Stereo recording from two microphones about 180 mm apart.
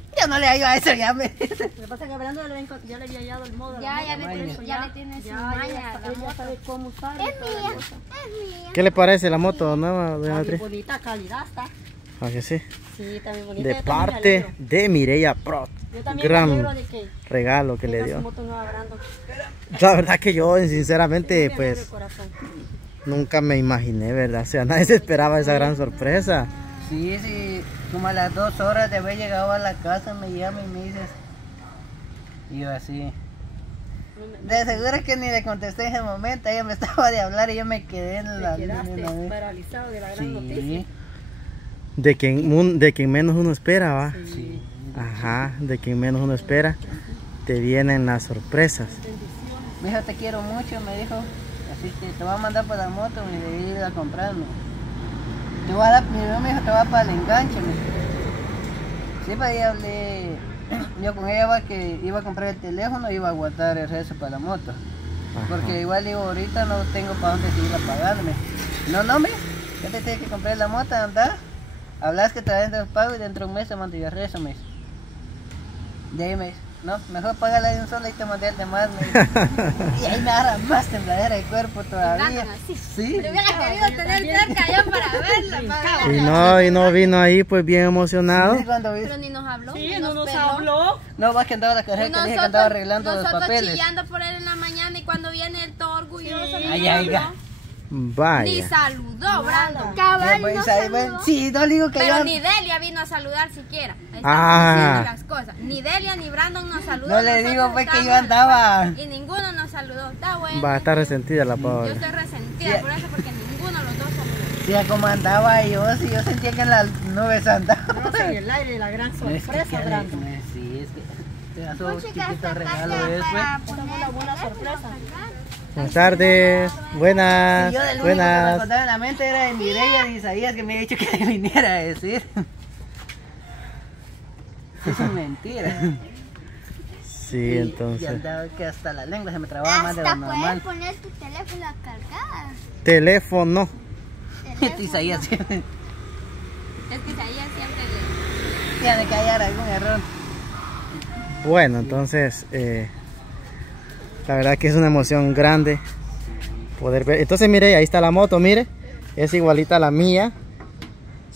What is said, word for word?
Yo no le hallo a eso, ya me... Lo que pasa es que Brando ya le había hallado el modo. Ya, ya, le, ya, ya le tiene su maña. Ella sabe cómo usar. Es mía, es mía. ¿Qué le parece la moto nueva, doña Beatriz? Muy bonita, calidad está. ¿Ah, que sí? Sí, está muy bonita. De parte de Mireya Pro. Yo también gran de que regalo que le dio. Moto nueva, Brando. La verdad que yo, sinceramente, sí, pues... nunca me imaginé, ¿verdad? O sea, nadie se esperaba esa gran sorpresa. Sí, sí, como a las dos horas de haber llegado a la casa me llama y me dices, y yo así, de seguro que ni le contesté en ese momento, ella me estaba de hablar y yo me quedé en la... Te quedaste paralizado de la gran sí. noticia. De quien, de quien menos uno espera, ¿va? Sí. Ajá, de quien menos uno espera, te vienen las sorpresas. Me dijo, te quiero mucho, me dijo, así que te voy a mandar por la moto y de ir a comprarme. Te voy a dar, mi mamá me dijo, te voy a dar para el enganche. Sí, para ahí hablé, yo con ella iba, que iba a comprar el teléfono y iba a guardar el resto para la moto. Ajá. Porque igual digo, ahorita no tengo para dónde seguir pagándome. No, no, me, yo te tengo que comprar la moto, anda. Hablas que te den el pago y dentro de un mes te mando el resto, me dice. De ahí me dice, no, mejor págala de un solo y te mandé el demás, me dice. Y ahí me agarra más tembladera de cuerpo todavía. Sí. Le hubiera querido tener cerca ya para verla. Para y no, y no vino ahí pues bien emocionado. Sí, pero ni nos habló. Sí, no nos, nos habló. No, vas que andaba la carrera, que dije que andaba arreglando los papeles. Nosotros chillando por él en la mañana y cuando viene él todo orgulloso. Sí. Ay, ay, ay. Vaya. Ni saludó, Brando. Cabal, no saludó. Sí, no digo que pero yo... ni Delia vino a saludar siquiera. Ah. Las cosas. Ni Delia ni Brandon nos saludó. No le digo pues que yo andaba. Y ninguno nos saludó. Está bueno. Va a estar resentida la pobre. Yo estoy resentida sí. por eso porque ninguno de los dos saludó. Sí, como andaba yo, sí, yo sentía que en las nubes andaba. No sé, el aire, la gran sorpresa, es que, Brandon. Sí, es que te da su chiquito regalo después. Estamos una buena sorpresa. Buenas tardes, buenas, sí, yo del buenas. Que me acordaba en la mente era de Mireya y sabías que me había dicho que le viniera a decir. Eso es mentira. Sí, y, entonces. Y andaba que hasta la lengua se me trababa más de lo normal. Hasta puedes poner tu teléfono a cargar. Teléfono. Teléfono. Isaías siempre. Es que Isaías siempre le... Tiene que hallar algún error. Bueno, entonces... Eh... La verdad que es una emoción grande poder ver. Entonces mire, ahí está la moto, mire. Es igualita a la mía.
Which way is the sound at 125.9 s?
15° left (ahead or behind).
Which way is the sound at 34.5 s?
20° left (ahead or behind).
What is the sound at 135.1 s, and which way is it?
A woman's voice, 30° left (ahead or behind).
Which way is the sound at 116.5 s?
25° left (ahead or behind).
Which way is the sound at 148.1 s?
80° left.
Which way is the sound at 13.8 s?
10° left (ahead or behind).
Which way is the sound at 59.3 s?
20° left (ahead or behind).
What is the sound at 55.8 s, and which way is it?
Speech, 20° left (ahead or behind).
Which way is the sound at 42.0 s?
5° left (ahead or behind).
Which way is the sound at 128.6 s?
30° left (ahead or behind).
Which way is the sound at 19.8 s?
10° left (ahead or behind).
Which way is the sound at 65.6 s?
20° left (ahead or behind).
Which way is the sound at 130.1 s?
40° left (ahead or behind).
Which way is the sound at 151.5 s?
Centre (ahead or behind).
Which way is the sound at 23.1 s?
20° left (ahead or behind).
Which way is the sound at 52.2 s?
20° left (ahead or behind).